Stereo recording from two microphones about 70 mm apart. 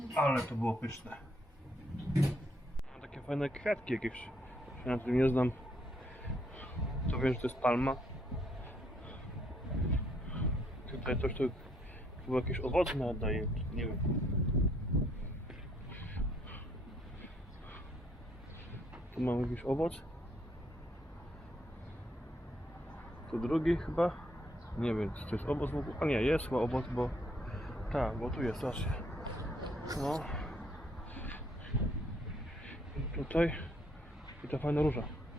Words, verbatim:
Ale to było pyszne. Takie fajne kwiatki jakieś. Ja na tym nie znam. To wiem, że to jest palma. Tutaj coś to było jakieś owocne oddaje. Nie wiem. Tu mamy jakiś owoc. Tu drugi chyba. Nie wiem, czy to jest owoc w ogóle. A nie, jest chyba owoc, bo... Tak, bo tu jest, zobaczcie. No. I tutaj. I ta fajna róża.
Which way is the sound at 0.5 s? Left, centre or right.
Left.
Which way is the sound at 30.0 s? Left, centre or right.
Centre.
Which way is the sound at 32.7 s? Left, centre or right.
Centre.